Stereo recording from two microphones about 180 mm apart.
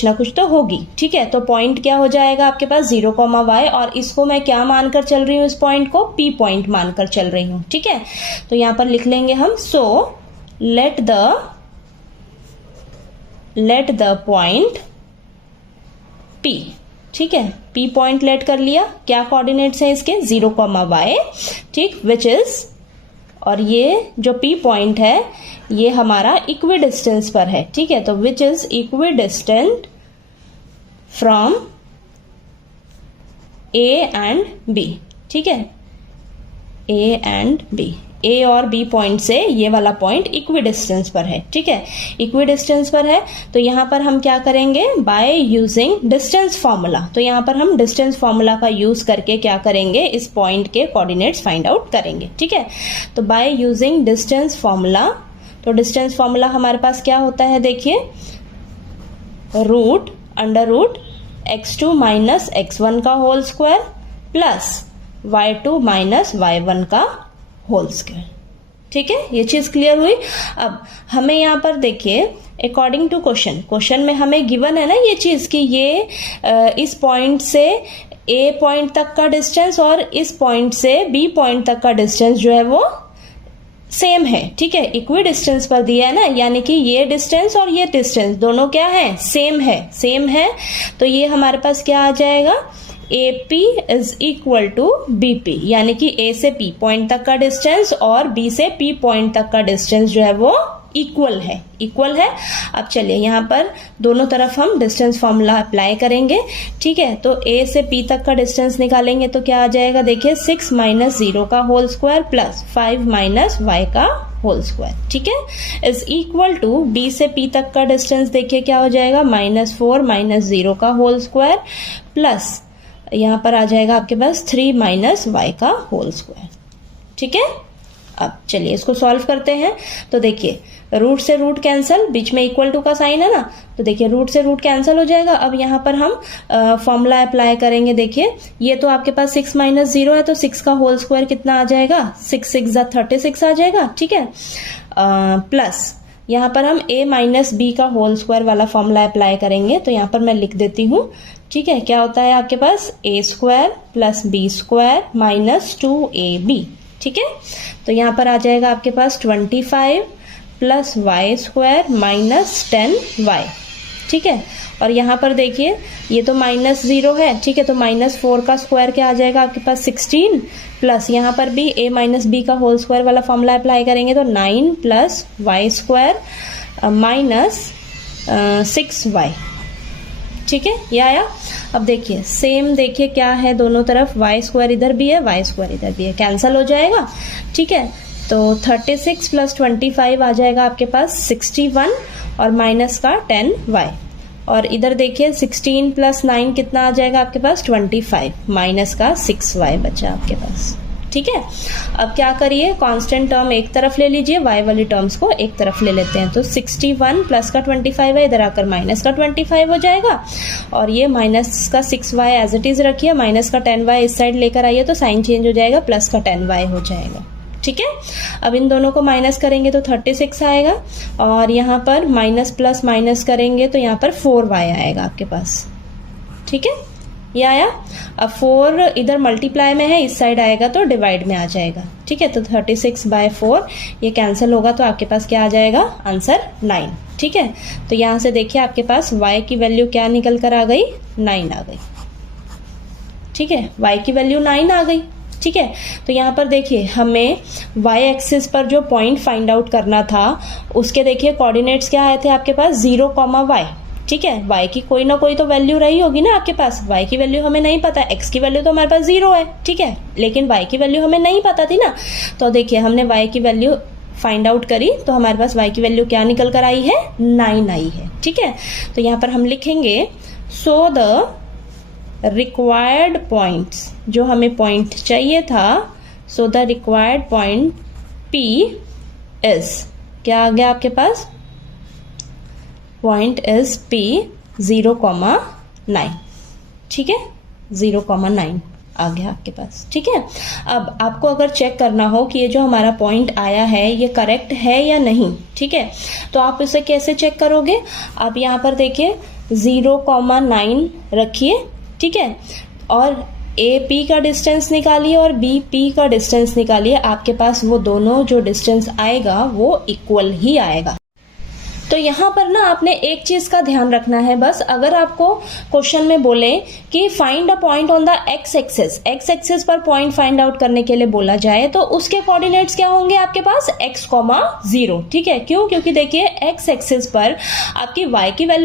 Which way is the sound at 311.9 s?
45° left (ahead or behind).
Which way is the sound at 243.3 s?
40° left (ahead or behind).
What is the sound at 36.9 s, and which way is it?
A woman's voice, 50° left (ahead or behind).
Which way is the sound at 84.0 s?
45° left (ahead or behind).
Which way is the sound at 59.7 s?
45° left (ahead or behind).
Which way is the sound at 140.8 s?
50° left (ahead or behind).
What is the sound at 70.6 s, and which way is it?
A woman's voice, 45° left (ahead or behind).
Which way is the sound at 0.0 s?
45° left (ahead or behind).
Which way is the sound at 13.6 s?
50° left (ahead or behind).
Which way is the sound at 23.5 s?
45° left (ahead or behind).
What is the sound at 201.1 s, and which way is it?
A woman's voice, 40° left (ahead or behind).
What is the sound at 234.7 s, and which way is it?
A woman's voice, 45° left (ahead or behind).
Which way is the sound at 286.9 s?
40° left (ahead or behind).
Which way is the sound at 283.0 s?
40° left (ahead or behind).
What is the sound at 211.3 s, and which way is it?
A woman's voice, 45° left (ahead or behind).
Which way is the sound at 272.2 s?
45° left (ahead or behind).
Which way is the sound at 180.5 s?
40° left (ahead or behind).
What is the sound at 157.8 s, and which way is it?
A woman's voice, 45° left (ahead or behind).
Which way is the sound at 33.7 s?
50° left (ahead or behind).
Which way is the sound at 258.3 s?
40° left (ahead or behind).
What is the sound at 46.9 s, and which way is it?
A woman's voice, 50° left (ahead or behind).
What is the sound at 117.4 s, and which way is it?
A woman's voice, 40° left (ahead or behind).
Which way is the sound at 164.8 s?
45° left (ahead or behind).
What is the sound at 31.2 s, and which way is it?
A woman's voice, 50° left (ahead or behind).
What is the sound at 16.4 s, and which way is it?
A woman's voice, 50° left (ahead or behind).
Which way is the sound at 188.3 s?
50° left (ahead or behind).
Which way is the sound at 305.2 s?
40° left (ahead or behind).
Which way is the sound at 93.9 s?
50° left (ahead or behind).